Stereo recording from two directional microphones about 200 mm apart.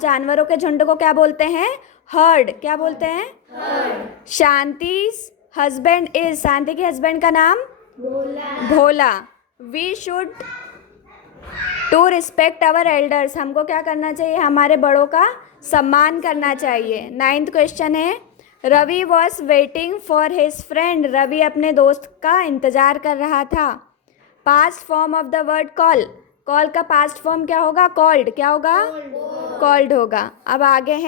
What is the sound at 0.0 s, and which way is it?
A woman's voice, 35° left (ahead or behind).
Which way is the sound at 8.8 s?
40° left (ahead or behind).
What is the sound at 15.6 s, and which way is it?
A woman's voice, 40° left (ahead or behind).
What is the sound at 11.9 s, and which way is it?
A woman's voice, 35° left (ahead or behind).